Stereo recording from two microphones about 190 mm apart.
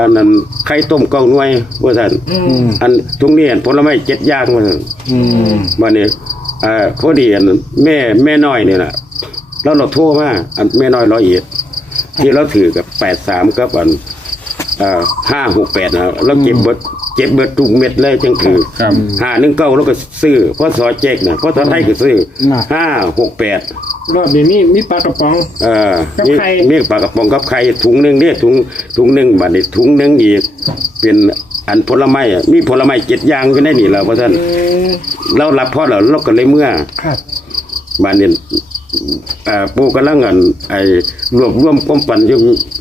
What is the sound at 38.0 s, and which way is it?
Cricket, 5° right (ahead or behind).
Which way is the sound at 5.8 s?
5° right (ahead or behind).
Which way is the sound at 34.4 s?
50° left (ahead or behind).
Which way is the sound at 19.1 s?
5° right (ahead or behind).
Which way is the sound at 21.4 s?
5° right (ahead or behind).